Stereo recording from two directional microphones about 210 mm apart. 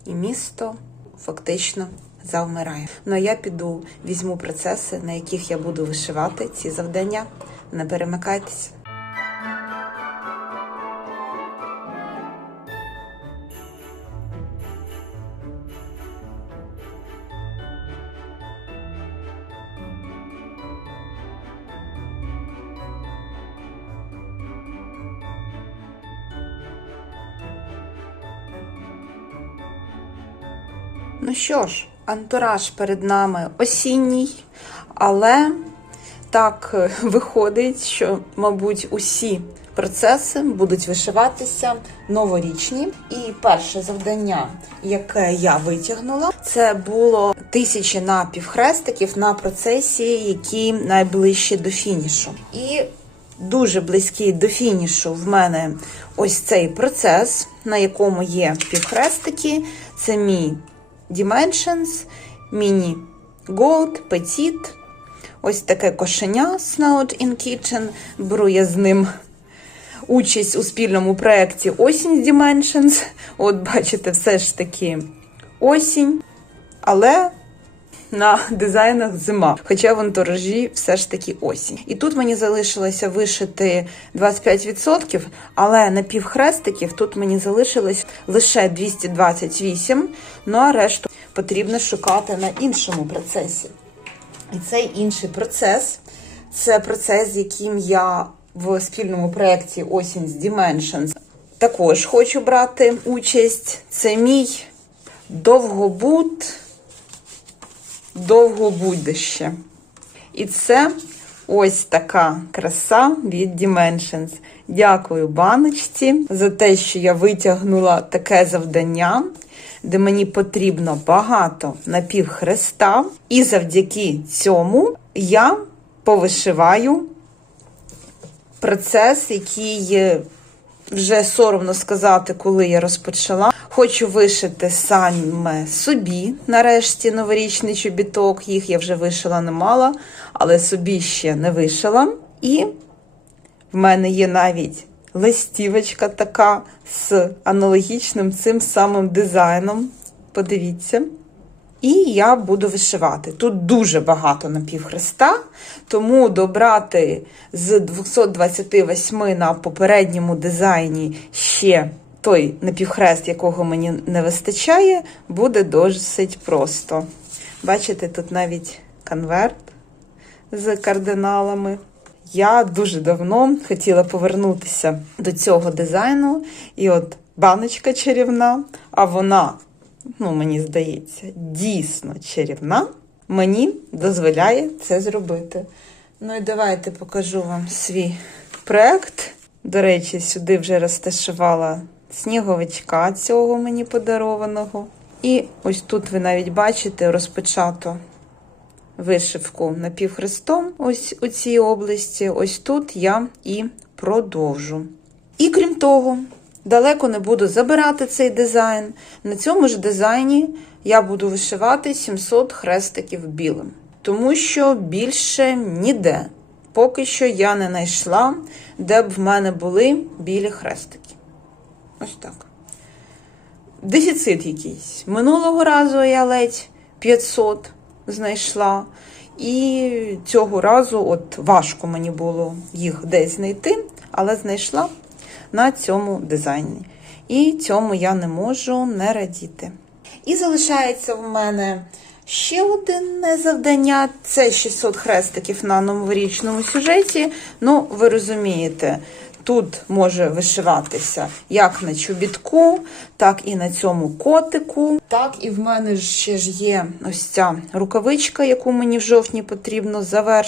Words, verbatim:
І місто фактично завмирає. Ну а я піду, візьму процеси, на яких я буду вишивати ці завдання. Не перемикайтеся. Ну що ж, антураж перед нами осінній, але так виходить, що, мабуть, усі процеси будуть вишиватися новорічні. І перше завдання, яке я витягнула, це було тисячі напівхрестиків на процесі, які найближчі до фінішу. І дуже близький до фінішу в мене ось цей процес, на якому є півхрестики. Це мій Dimensions, Mini Gold, Petit. Ось таке кошеня Snowed in Kitchen. Беру я з ним участь у спільному проєкті Осінь Dimensions. От, бачите, все ж таки осінь, але на дизайнах зима. Хоча в антуражі все ж таки осінь. І тут мені залишилося вишити двадцять п'ять відсотків, але на півхрестиків тут мені залишилось лише двісті двадцять вісім, ну а решту потрібно шукати на іншому процесі. І цей інший процес – це процес, з яким я в спільному проєкті Осінь з Dimensions також хочу брати участь. Це мій довгобуд, довгобудище. І це ось така краса від Dimensions. Дякую баночці за те, що я витягнула таке завдання, де мені потрібно багато напівхреста. І завдяки цьому я повишиваю процес, який вже соромно сказати, коли я розпочала. Хочу вишити саме собі, нарешті, новорічний чобіток. Їх я вже вишила немало, але собі ще не вишила. І в мене є навіть листівочка така з аналогічним цим самим дизайном. Подивіться. І я буду вишивати. Тут дуже багато напівхреста, тому добрати з двохсот двадцяти восьми на попередньому дизайні ще той напівхрест, якого мені не вистачає, буде досить просто. Бачите, тут навіть конверт з кардиналами. Я дуже давно хотіла повернутися до цього дизайну, і от баночка чарівна, а вона, ну, мені здається, дійсно чарівна, мені дозволяє це зробити. Ну і давайте покажу вам свій проєкт. До речі, сюди вже розташувала сніговичка цього мені подарованого. І ось тут ви навіть бачите розпочато вишивку напівхрестом ось у цій області. Ось тут я і продовжу. І крім того, далеко не буду забирати цей дизайн. На цьому ж дизайні я буду вишивати сімсот хрестиків білим. Тому що більше ніде. Поки що я не знайшла, де б в мене були білі хрестики. Ось так. Дефіцит якийсь. Минулого разу я ледь п'ятсот знайшла. І цього разу от важко мені було їх десь знайти, але знайшла на цьому дизайні. І цьому я не можу не радіти. І залишається в мене ще одне завдання. Це шістсот хрестиків на новорічному сюжеті. Ну, ви розумієте, тут може вишиватися як на чобітку, так і на цьому котику. Так, і в мене ще ж є ось ця рукавичка, яку мені в жовтні потрібно завершити.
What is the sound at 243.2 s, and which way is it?
Speech, 15° right (ahead or behind).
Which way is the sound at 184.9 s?
20° right (ahead or behind).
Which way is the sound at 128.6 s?
10° right (ahead or behind).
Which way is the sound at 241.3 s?
15° right (ahead or behind).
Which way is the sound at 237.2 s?
Centre (ahead or behind).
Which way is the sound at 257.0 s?
Centre (ahead or behind).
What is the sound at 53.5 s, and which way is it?
A woman's voice, 5° right (ahead or behind).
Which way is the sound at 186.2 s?
30° right (ahead or behind).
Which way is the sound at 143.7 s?
Centre (ahead or behind).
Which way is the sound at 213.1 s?
Centre (ahead or behind).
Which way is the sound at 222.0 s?
5° right (ahead or behind).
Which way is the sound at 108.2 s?
Centre (ahead or behind).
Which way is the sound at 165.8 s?
Centre (ahead or behind).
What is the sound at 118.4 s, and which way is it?
Speech, centre (ahead or behind).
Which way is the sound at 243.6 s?
Centre (ahead or behind).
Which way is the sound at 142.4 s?
5° left (ahead or behind).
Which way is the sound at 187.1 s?
5° right (ahead or behind).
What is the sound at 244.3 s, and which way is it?
Speech, 15° right (ahead or behind).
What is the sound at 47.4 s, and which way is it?
A woman's voice, centre (ahead or behind).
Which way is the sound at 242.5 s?
30° right (ahead or behind).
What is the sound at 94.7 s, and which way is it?
A woman's voice, 30° right (ahead or behind).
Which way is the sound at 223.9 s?
Centre (ahead or behind).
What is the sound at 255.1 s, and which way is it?
Speech, 45° right (ahead or behind).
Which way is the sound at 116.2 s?
10° right (ahead or behind).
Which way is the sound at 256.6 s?
15° right (ahead or behind).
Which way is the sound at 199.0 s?
5° left (ahead or behind).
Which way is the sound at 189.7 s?
5° right (ahead or behind).